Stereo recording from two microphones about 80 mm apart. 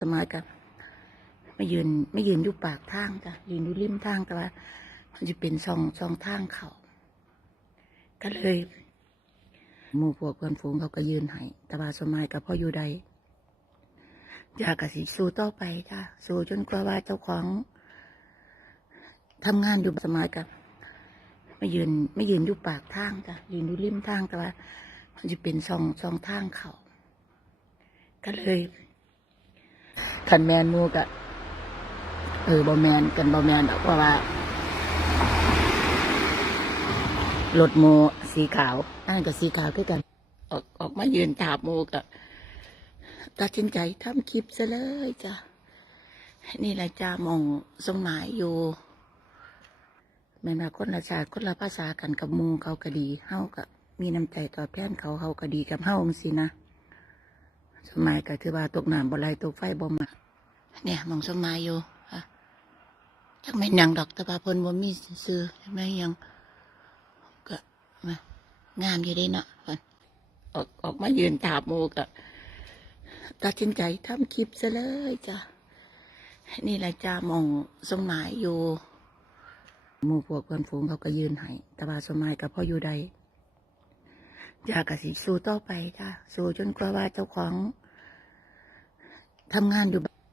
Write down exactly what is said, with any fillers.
สมัยกับไม่ยืนไม่ยืนอยู่ปากทางจ้ะยืนอยู่ริมทางแต่ว่ามันจะเป็นช่องช่องทางเขาก็เลยหมู่พวกเพื่อนฝูงเขาก็ยืนให้แต่ว่าสมัยกับพ่ออยู่ใดอยากกสิสู้ต่อไปจ้ะสู้จนกว่าว่าเจ้าของทำงานอยู่สมัยกับไม่ยืนไม่ยืนอยู่ปากทางจ้ะยืนอยู่ริมทางแต่ว่ามันจะเป็นช่องช่องทางเขาก็เลยขันแมนมูกะเออบอแมนกันบอแมนเพราะว่ารถโมสีขาวนั่นกับสีขาวด้วยกันออกออกมายืนถามโมกะตัดสินใจทำคลิปซะเลยจ้ะนี่แหละจ้ามองสมหมายอยู่แม่นาคนละชาติคนละภาษากันกับมูเขาก็ดีเฮาก็มีน้ำใจต่อแทนเขาเขาก็ดีกับเฮาสินะสมัยก็ถือว่าตกน้ำบ่ไหลตกไฟบ่มาเนี่ยมองสมัยอยู่ฮะจักไม่ยังดอกแต่ว่าเพิ่นบ่มีซื้อใช่ไหมยังก็งามอยู่ดีเนาะออกออกมายืนถามโมก็ตัดสินใจทำคลิปซะเลยจ้ะนี่แหละจ้ามองสมัยอยู่หมู่พวกเพื่อนฝูงเขาก็ยืนให้แต่ว่าสมัยกับพ่ออยู่ใดอยากกสิสู้ต่อไปจ้ะสู้จนกว่าว่าเจ้าของทำงานอยู่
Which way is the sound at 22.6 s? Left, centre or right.
Left.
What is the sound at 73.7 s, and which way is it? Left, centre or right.
Speech, left.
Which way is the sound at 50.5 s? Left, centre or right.
Left.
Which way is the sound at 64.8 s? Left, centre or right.
Left.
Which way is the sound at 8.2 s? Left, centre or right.
Left.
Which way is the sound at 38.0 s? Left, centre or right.
Left.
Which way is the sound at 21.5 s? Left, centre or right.
Left.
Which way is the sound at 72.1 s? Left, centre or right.
Left.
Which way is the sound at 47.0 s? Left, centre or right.
Left.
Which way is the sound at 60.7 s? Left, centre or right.
Centre.